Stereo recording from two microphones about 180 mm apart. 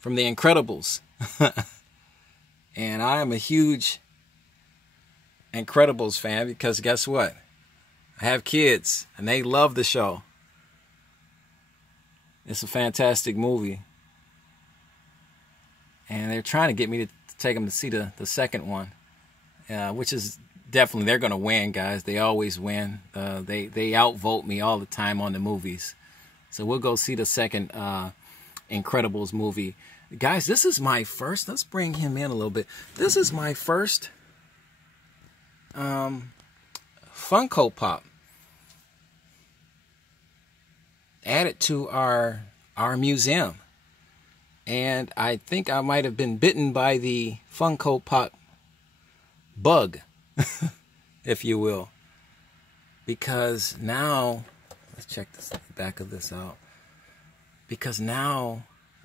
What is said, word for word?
from The Incredibles. And I am a huge Incredibles fan because guess what? I have kids and they love the show. It's a fantastic movie. And they're trying to get me to take them to see the, the second one, uh, which is definitely, they're going to win, guys. They always win. Uh, they, they outvote me all the time on the movies. So we'll go see the second uh, Incredibles movie. Guys, this is my first, let's bring him in a little bit. This is my first um, Funko Pop. Added to our, our museum. And I think I might have been bitten by the Funko Pop bug, if you will. Because now, let's check this, the back of this out. Because now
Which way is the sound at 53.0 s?
15° left (ahead or behind).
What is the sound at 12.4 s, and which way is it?
Speech, 5° left (ahead or behind).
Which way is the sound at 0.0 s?
Centre (ahead or behind).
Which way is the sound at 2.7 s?
10° left (ahead or behind).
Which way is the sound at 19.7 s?
5° left (ahead or behind).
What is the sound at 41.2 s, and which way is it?
Speech, 10° left (ahead or behind).